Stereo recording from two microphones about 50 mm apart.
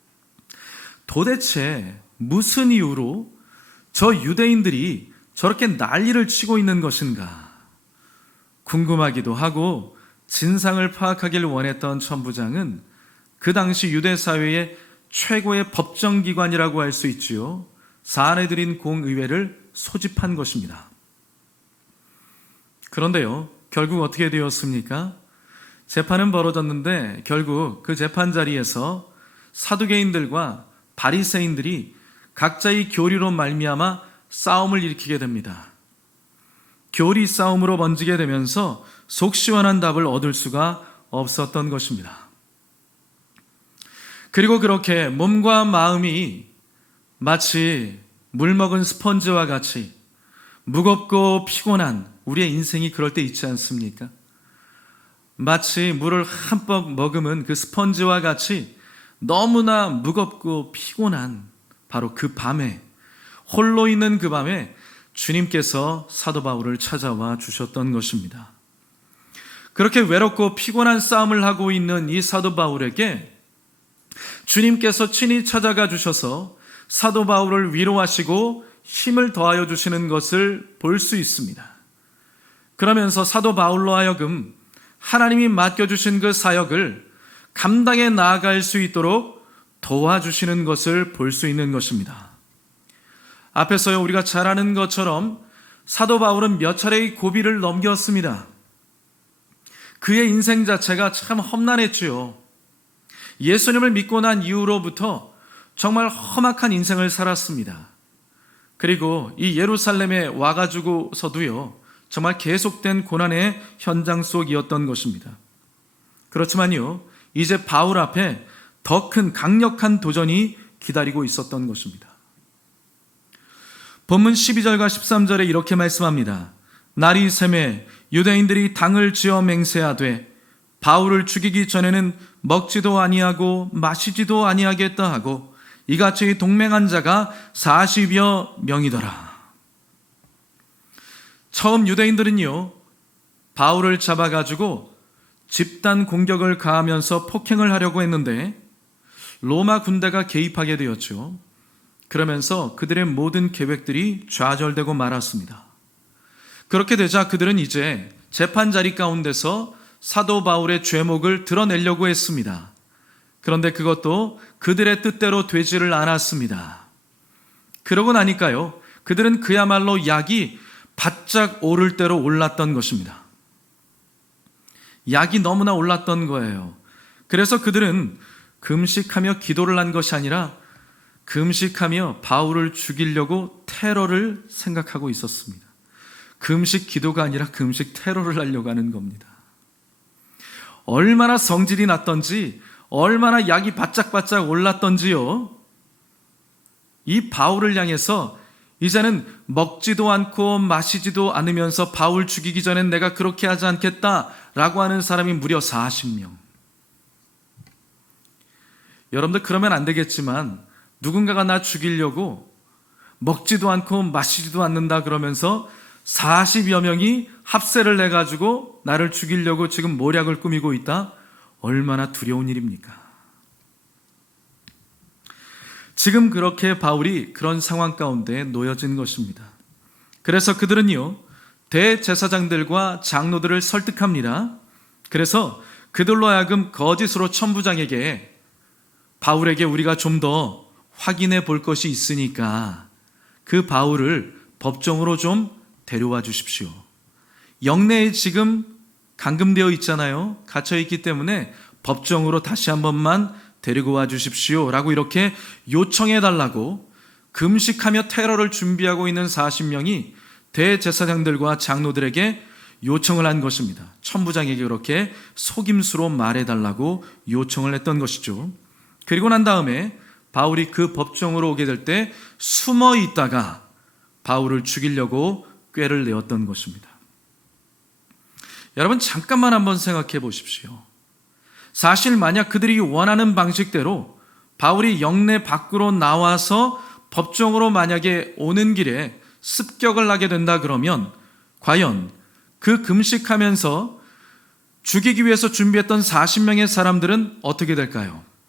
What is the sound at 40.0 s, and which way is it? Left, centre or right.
A man's voice, left.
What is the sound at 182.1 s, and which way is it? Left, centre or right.
A man's voice, left.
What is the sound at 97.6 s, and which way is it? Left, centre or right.
A man's voice, left.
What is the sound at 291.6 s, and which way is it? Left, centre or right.
A man's voice, left.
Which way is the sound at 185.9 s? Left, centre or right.
Left.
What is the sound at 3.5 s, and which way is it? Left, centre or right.
A man's voice, left.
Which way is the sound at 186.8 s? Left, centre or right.
Left.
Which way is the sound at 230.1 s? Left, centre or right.
Centre.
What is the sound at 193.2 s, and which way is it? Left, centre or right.
Speech, left.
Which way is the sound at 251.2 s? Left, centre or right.
Centre.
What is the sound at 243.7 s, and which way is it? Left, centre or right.
A man's voice, left.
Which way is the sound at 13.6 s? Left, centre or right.
Left.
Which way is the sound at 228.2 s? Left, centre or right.
Centre.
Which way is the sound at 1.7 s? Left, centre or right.
Left.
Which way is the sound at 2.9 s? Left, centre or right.
Left.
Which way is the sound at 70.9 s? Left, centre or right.
Left.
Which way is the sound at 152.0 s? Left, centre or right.
Left.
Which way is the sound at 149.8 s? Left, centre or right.
Left.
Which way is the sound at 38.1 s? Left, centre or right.
Centre.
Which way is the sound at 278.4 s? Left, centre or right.
Centre.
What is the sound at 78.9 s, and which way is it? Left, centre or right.
Speech, left.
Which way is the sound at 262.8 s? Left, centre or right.
Left.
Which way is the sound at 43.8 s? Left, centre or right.
Left.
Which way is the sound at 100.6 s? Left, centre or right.
Left.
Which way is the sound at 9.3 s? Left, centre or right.
Centre.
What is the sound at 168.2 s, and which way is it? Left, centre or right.
A man's voice, left.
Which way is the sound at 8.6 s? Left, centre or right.
Left.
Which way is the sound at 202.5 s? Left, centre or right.
Left.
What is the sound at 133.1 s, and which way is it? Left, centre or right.
A man's voice, left.